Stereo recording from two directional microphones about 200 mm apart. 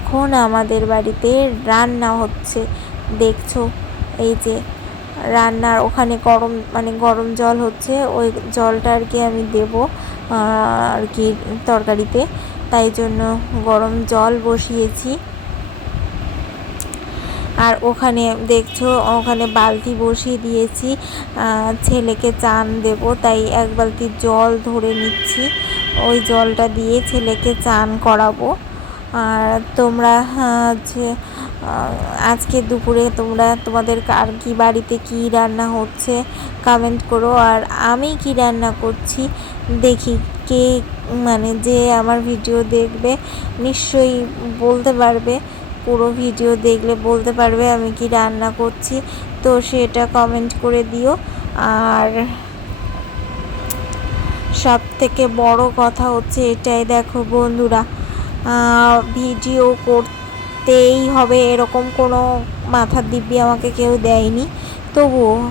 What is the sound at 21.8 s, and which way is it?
Speech, 25° left (ahead or behind).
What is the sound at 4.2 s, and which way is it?
Speech, 25° left (ahead or behind).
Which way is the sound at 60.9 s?
25° left (ahead or behind).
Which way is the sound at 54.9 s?
30° left (ahead or behind).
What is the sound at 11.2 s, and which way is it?
Speech, 20° left (ahead or behind).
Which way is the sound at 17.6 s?
25° left (ahead or behind).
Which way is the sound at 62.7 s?
25° left (ahead or behind).